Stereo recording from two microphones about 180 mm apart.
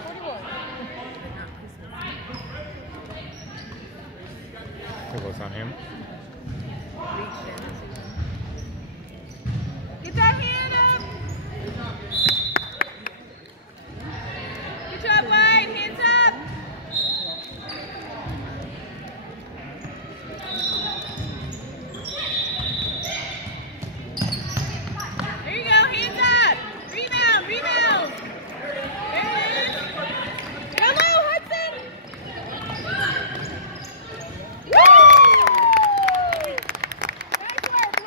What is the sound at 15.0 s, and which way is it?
Chatter, 75° left (ahead or behind).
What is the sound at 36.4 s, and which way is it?
Applause, 50° right (ahead or behind).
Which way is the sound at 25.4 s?
75° left (ahead or behind).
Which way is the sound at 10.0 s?
70° left (ahead or behind).